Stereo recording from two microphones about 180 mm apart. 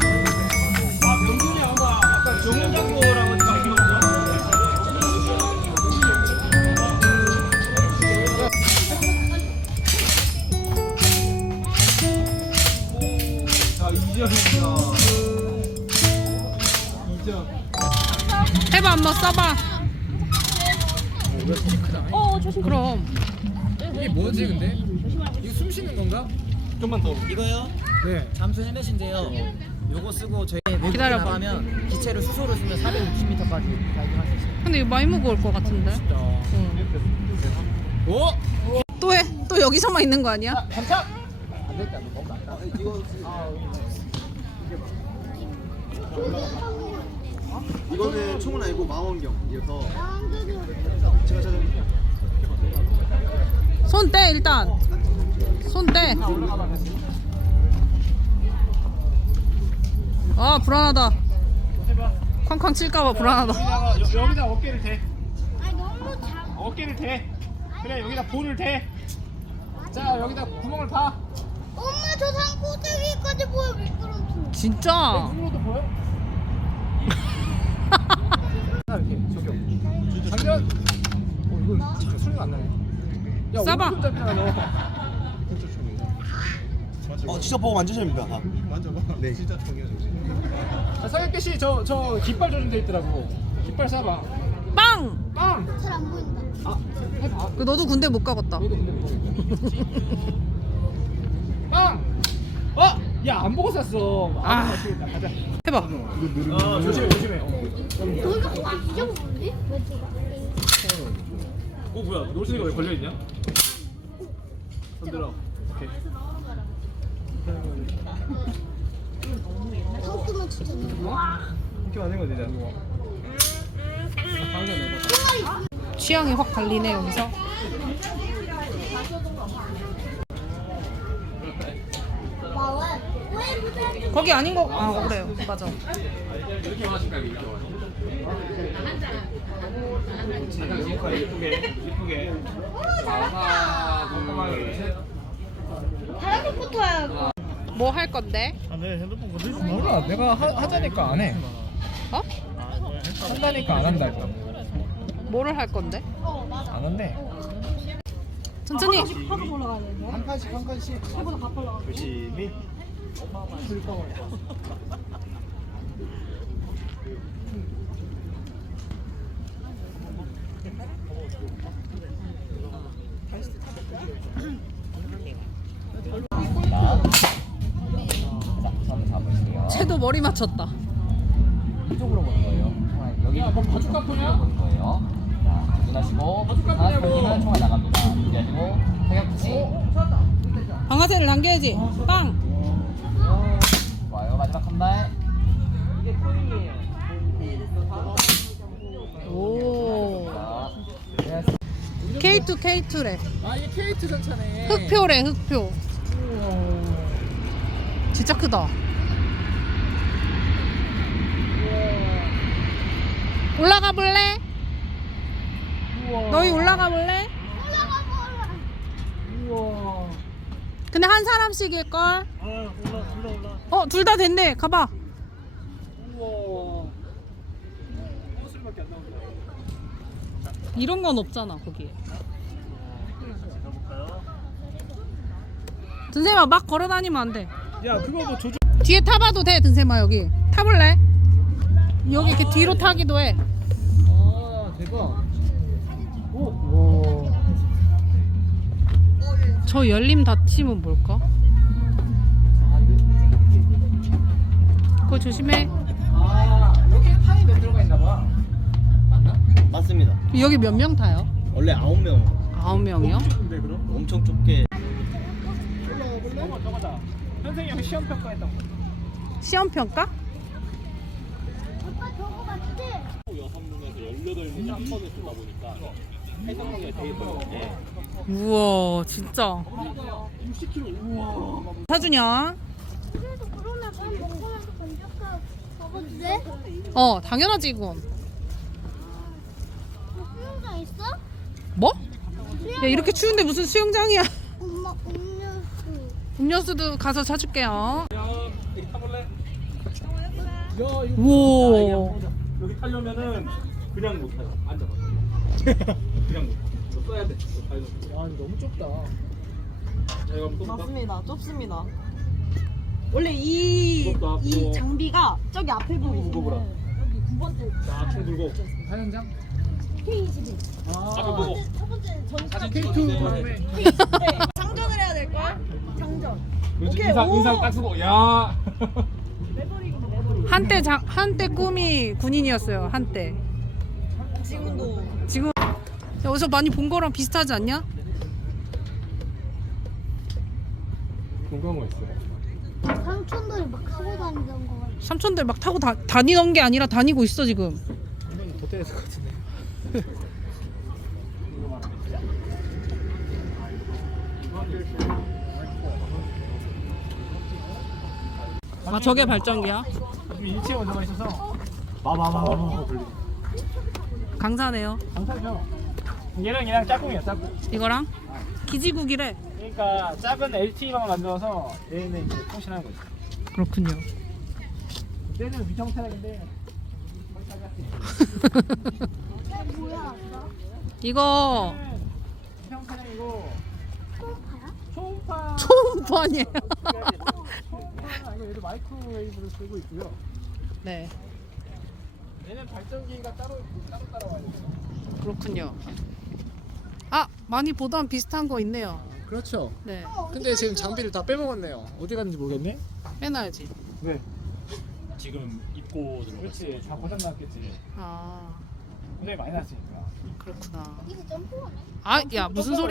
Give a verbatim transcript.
명준이 아마 아까 정훈장도라고 자, 이 점입니다. 이 점. 해봐, 한번 써봐. 어, 조심. 그럼. 이게 뭐지, 근데? 이거 숨 쉬는 건가? 좀만 더. 이거요? 네. 잠수 헬멧인데요. 요거 쓰고 저희 기다려봐 하면 기체를 수소로 쓰면 사백육십 미터까지 달성할 수 있어요. 근데 이거 많이 무거울 것 같은데? 진짜. 응. 오! 또 해? 또 여기서만 있는 거 아니야? 감사! 안 됐다. 너무 낫다. 이거 이거는 총은 아니고 망원경이어서 제가 찾은 손 떼 일단 손 떼. 아 불안하다. 쾅쾅 칠까봐 불안하다. 여기다가, 여기다 어깨를 대. 아니 너무 작. 어깨를 대. 그래 여기다 볼을 대. 자 여기다 구멍을 파. 엄마 저 산 꼭대기까지 보여 미끄럼틀. 진짜? 위로도 보여? 이렇게 저격. 장전. 어 이거 진짜 소리가 안 나네. 야 쏴봐. 어 진짜 보고 만져줍니다. 아. 만져봐. 네. 진짜 총이야 저기. 사격개 씨 저 저 깃발 조준돼 있더라고. 깃발 쏴봐. 빵. 빵. 잘 안 보인다. 아 해봐. 그 너도 군대 못 가겠다. 너도 군대 못 가겠다. 빵. 어? 야 안 보고 쐈어. 아. 가자. 해봐. 어 조심해 조심해. 어. 너가 막 잊어먹었니? 어 뭐야? 노신이가 왜 걸려 있냐? 손들어. 오케이. 덕구만 진짜. 이렇게 만든 거 되잖아. 취향이 확 갈리네 여기서. 거기 아닌 거. 아 그래요. 맞아. 이렇게 마실까 이렇게 마실까. 예쁘게 예쁘게. 하나 둘 셋. 파란색부터야. 뭐 할 건데? 아, 내 핸드폰 건들지 마. 몰라. 내가 하, 하자니까 안 해. 어? 한다니까 안 한다 일단. 뭐를 할 건데? 안 한대. 천천히. 한 칸씩 올라가야 돼. 한 칸씩 한 칸씩. 해보다 다 올라가. 조심히. 쟤도 머리 맞췄다. 이쪽으로 보는 거예요. 여기 바둑 카프냐? 보는 거예요. 자, 조준하시고 하나 던지면 총알 나갑니다. 준비하시고 사격지. 방아쇠를 당겨야지. 빵. 좋아요. 마지막 한 발. 이게 코인이에요. 오. 케이 투 케이 투래. 아 이게 케이 투 전차네. 흑표래 흑표. 진짜 크다. 올라가 볼래? 우와. 너희 올라가 볼래? 올라가 볼래. 우와. 근데 한 사람씩일 걸. 아, 올라 올라 올라. 어, 둘 다 된대. 가봐. 우와. 소리밖에 안 나온다. 이런 건 없잖아 거기에. 든세마 막 걸어다니면 안 돼. 야 그거 뭐 조절. 뒤에 타봐도 돼 든세마. 여기 타볼래? 여기 이렇게 아, 뒤로 네. 타기도 해. 아 대박. 오. 오. 저 열림 닫힘은 뭘까? 그거 조심해. 아 여기 타이 몇 들어가 있나봐. 맞나? 맞습니다. 여기 몇 명 타요? 원래 아홉 명. 아홉 명이요? 좁은데 그럼? 엄청 좁게. 올라가볼래? 어, 저거다. 현생이 형 시험 평가했던 거. 시험 평가? 오빠 저거 맞지? 여섯 명에서 열여덟 명이 한 번에 쓰다 보니까 해상력이 되게 좋은데. 우와 진짜. 육십 킬로그램. 우와. 사준이야. 그래서 그러면 밥 먹으면서 건조가 먹어도 돼? 어 당연하지 이건. 수영장 있어? 뭐? 수영장. 야 이렇게 추운데 무슨 수영장이야. 엄마 음료수. 음료수도 가서 사줄게요. 야 여기 타볼래? 우와. 여기 타려면은 그냥 못 타요. 앉아봐. 그냥 못 타. 이거 써야 돼. 야 너무 좁다. 맞습니다. 좁습니다. 원래 이, 이 장비가 저기 앞에 보이시면 여기 구 번째 자, 들고 사연장? 케이 이십일. 아, 첫 번째, 첫 번째 전 케이 투 다음에 장전을 해야 될걸? 장전. 오케이. 인상, 인상 딱 쓰고 야. 한때 장, 한때 꿈이 군인이었어요. 한때. 지금도. 지금 여기서 많이 본 거랑 비슷하지 않냐? 궁금한 거 있어요? 삼촌들이 막 타고 다니던 거 같아. 삼촌들 막 타고 다, 다니던 게 아니라 다니고 있어 지금. 이건 더 떼야 될 것 같은데. 아 저게 발전기야? 일체 원소가 있어서 마마마마 돌리네. 강사네요. 강사죠. 얘랑 얘랑 짝꿍이야 짝꿍. 이거랑? 기지국이래. 그러니까 작은 엘티이만 만들어서 얘는 이제 통신하는 거지. 그렇군요. 얘는 위성 타락인데 뭐야? 이거 위성 타락이고 초음파. 초음파 아니에요? 초음파 이거 얘도 마이크로웨이브를 쓰고 있고요. 네. 얘는 발전기가 따로 따로 따라와요. 그렇군요. 아 많이 보던 비슷한 거 있네요. 그렇죠. 네. 근데 지금 장비를 다 빼먹었네요. 어디 갔는지 모르겠네. 빼놔야지. 왜? 지금 입고 들어갔어. 그렇지. 다 고장 났겠지. 아. 고장이 많이 났으니까. 그렇구나. 이게 점프하네. 아, 야 무슨 소리?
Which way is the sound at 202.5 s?
25° left (ahead or behind).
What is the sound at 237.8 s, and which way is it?
Speech, 55° left (ahead or behind).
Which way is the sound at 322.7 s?
70° right (ahead or behind).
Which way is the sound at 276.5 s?
45° right (ahead or behind).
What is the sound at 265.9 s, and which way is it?
Vehicle, 75° right (ahead or behind).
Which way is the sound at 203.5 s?
80° right.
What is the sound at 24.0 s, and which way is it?
A man's voice, 75° right (ahead or behind).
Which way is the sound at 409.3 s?
50° left (ahead or behind).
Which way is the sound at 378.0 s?
Centre (ahead or behind).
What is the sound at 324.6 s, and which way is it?
Vehicle, 45° right (ahead or behind).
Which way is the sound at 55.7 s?
25° left (ahead or behind).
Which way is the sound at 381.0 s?
5° left (ahead or behind).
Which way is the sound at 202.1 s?
10° left (ahead or behind).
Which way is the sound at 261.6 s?
85° right.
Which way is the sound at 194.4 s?
25° left (ahead or behind).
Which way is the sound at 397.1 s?
Centre (ahead or behind).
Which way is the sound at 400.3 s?
25° right (ahead or behind).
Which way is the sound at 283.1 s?
90° left.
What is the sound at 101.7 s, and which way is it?
Gunshot, 50° left (ahead or behind).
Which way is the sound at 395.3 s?
5° right (ahead or behind).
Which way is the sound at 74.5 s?
Centre (ahead or behind).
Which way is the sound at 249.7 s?
5° left (ahead or behind).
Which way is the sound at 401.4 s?
15° left (ahead or behind).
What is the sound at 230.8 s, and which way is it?
Speech, 30° left (ahead or behind).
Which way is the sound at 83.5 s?
10° left (ahead or behind).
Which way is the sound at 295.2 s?
70° left (ahead or behind).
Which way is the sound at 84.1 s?
70° left (ahead or behind).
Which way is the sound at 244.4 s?
75° right (ahead or behind).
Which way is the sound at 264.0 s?
75° right (ahead or behind).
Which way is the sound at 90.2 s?
70° left (ahead or behind).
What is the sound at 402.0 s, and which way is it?
Speech, 30° left (ahead or behind).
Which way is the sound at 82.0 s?
10° left (ahead or behind).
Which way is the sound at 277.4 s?
40° right (ahead or behind).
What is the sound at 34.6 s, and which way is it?
Speech, 5° left (ahead or behind).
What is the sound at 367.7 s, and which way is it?
Speech, 5° left (ahead or behind).